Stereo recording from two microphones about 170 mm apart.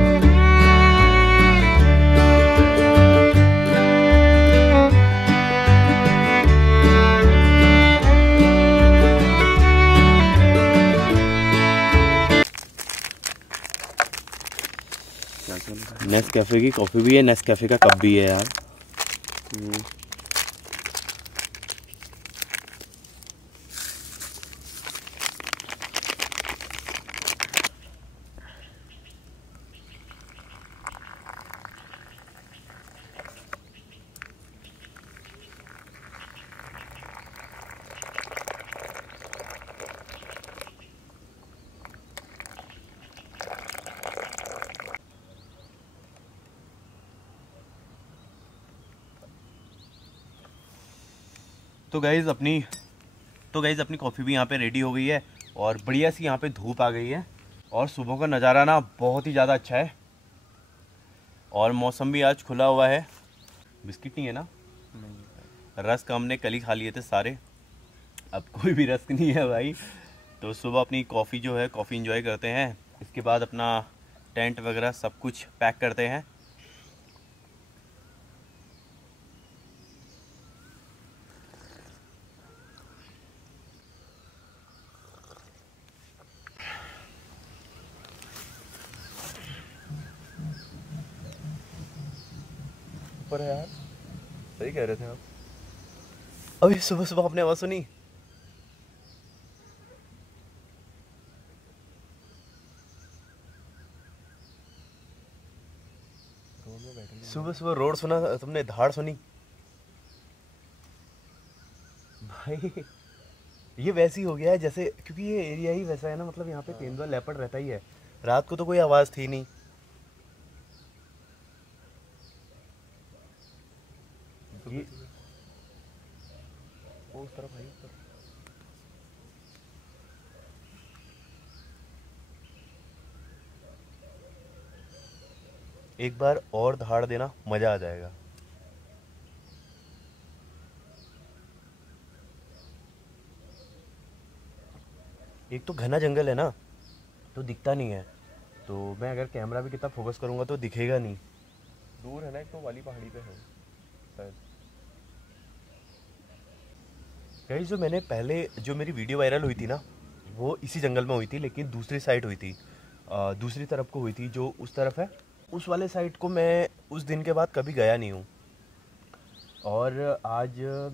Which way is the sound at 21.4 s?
15° right (ahead or behind).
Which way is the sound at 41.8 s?
15° left (ahead or behind).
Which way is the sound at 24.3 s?
20° left (ahead or behind).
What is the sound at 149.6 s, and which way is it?
Speech, 5° left (ahead or behind).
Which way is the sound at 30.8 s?
20° left (ahead or behind).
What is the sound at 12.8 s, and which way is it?
Crumpling, 15° right (ahead or behind).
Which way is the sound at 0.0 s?
Centre (ahead or behind).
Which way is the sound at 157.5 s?
5° left (ahead or behind).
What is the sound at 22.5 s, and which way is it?
Tearing, 15° right (ahead or behind).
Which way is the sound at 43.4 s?
15° left (ahead or behind).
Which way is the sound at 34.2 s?
5° left (ahead or behind).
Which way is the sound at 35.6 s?
5° left (ahead or behind).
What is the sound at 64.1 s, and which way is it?
Speech, 5° left (ahead or behind).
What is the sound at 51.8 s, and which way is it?
Speech, centre (ahead or behind).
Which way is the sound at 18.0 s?
40° left (ahead or behind).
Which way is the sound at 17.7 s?
15° left (ahead or behind).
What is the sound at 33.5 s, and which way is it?
Bird, 5° left (ahead or behind).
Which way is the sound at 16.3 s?
40° left (ahead or behind).